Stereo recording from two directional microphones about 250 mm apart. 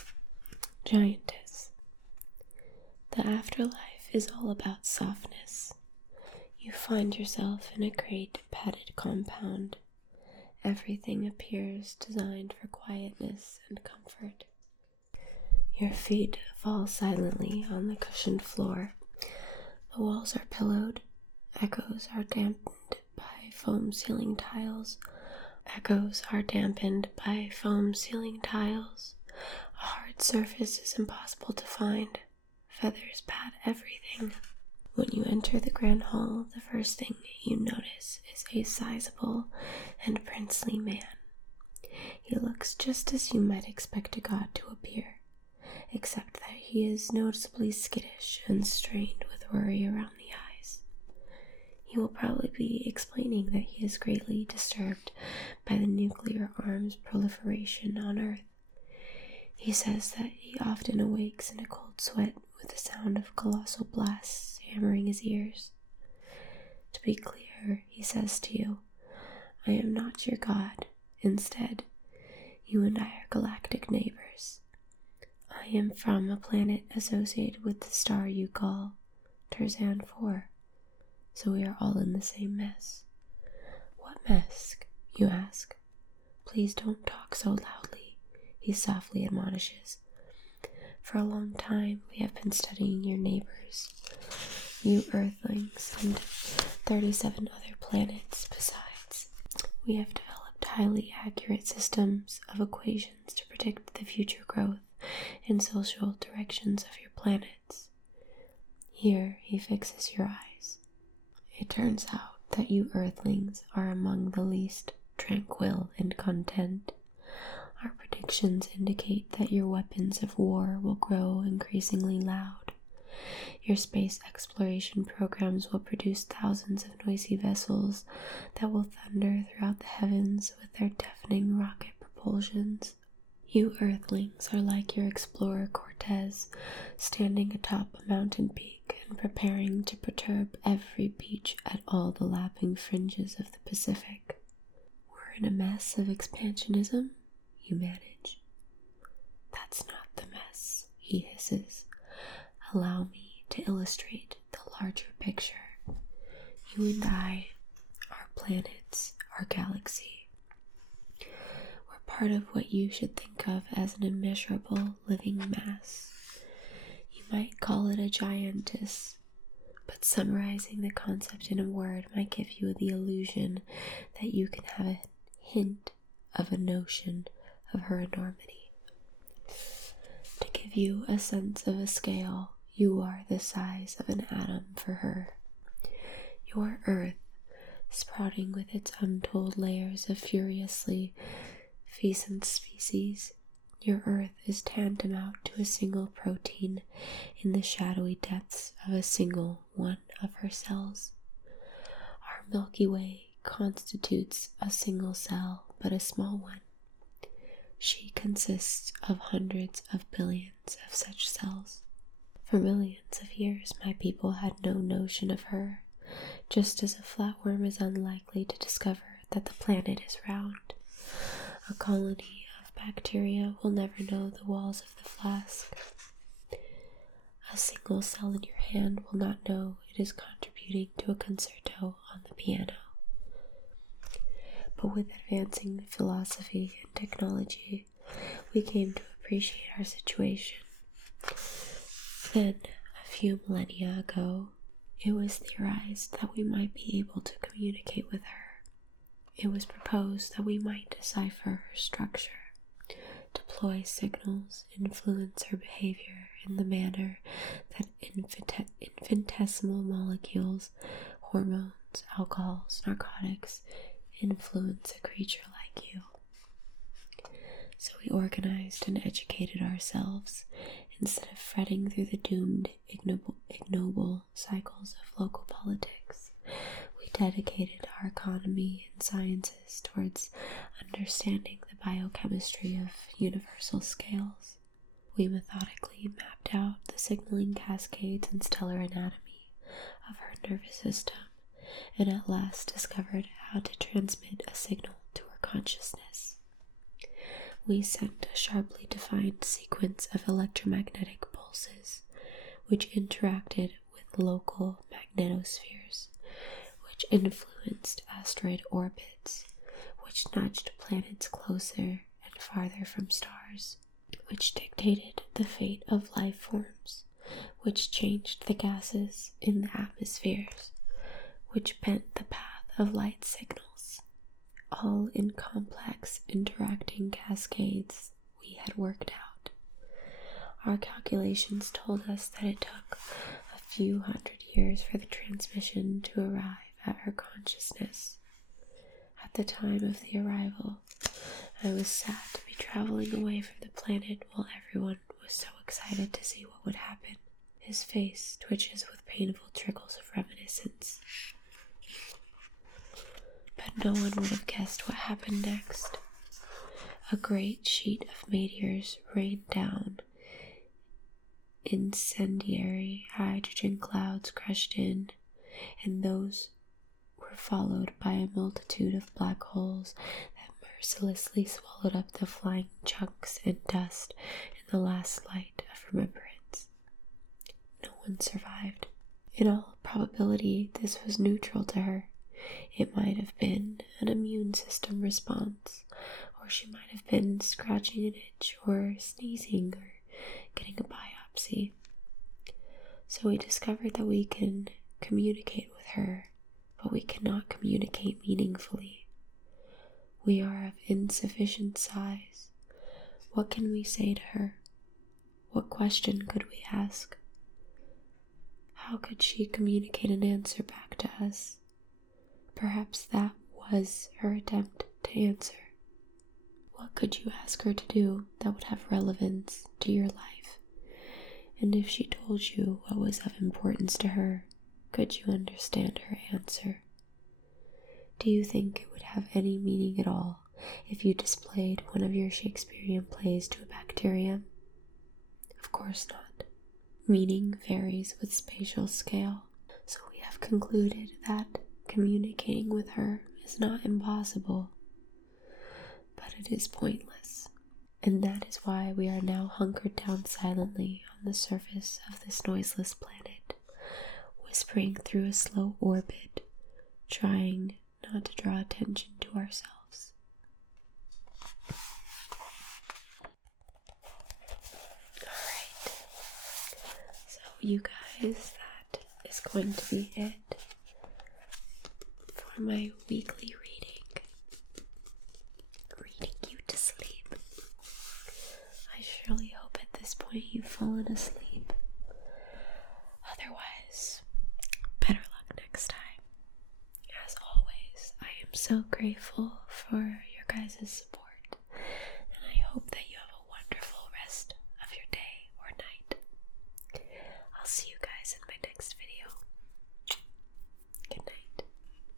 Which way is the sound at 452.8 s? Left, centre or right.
Centre.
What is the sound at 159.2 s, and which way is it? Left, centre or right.
Speech, centre.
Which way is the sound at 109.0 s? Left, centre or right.
Centre.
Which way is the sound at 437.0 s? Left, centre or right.
Right.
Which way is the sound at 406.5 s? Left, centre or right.
Centre.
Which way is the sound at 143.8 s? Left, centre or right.
Centre.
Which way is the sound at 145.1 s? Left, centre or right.
Centre.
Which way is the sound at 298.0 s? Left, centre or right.
Right.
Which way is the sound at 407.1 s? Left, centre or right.
Centre.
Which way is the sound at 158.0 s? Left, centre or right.
Centre.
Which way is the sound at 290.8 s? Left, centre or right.
Left.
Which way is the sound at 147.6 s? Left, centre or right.
Centre.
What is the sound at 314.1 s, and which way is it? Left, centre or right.
Speech, left.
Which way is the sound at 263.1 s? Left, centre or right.
Centre.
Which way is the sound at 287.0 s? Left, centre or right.
Right.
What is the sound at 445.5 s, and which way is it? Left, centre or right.
Whispering, centre.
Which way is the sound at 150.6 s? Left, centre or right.
Centre.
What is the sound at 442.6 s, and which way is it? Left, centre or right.
Speech, centre.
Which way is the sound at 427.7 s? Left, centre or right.
Centre.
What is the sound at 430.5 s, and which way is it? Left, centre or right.
Speech, centre.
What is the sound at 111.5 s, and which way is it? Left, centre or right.
Speech, centre.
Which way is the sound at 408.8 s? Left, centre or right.
Centre.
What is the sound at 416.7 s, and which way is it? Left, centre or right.
Speech, centre.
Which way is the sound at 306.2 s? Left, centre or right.
Centre.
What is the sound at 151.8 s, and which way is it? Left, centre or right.
Whispering, centre.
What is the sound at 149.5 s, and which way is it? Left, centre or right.
Whispering, centre.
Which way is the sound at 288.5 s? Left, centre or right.
Centre.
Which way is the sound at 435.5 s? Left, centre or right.
Centre.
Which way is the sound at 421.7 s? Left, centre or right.
Left.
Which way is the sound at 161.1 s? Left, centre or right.
Centre.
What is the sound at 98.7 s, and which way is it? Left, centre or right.
Whispering, centre.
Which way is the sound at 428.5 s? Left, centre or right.
Centre.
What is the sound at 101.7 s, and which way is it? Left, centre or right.
Speech, centre.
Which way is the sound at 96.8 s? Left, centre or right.
Centre.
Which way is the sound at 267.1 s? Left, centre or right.
Centre.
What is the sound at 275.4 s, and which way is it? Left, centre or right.
Speech, centre.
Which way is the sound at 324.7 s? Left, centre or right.
Centre.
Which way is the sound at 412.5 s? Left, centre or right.
Centre.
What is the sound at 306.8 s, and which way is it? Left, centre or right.
Speech, centre.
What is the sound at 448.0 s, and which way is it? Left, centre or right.
Speech, centre.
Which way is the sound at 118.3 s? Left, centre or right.
Centre.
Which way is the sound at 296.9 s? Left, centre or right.
Centre.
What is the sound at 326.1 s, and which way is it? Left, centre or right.
Speech, right.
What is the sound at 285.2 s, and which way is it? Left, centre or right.
Speech, right.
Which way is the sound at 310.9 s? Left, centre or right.
Centre.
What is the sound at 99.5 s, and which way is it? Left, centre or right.
Whispering, centre.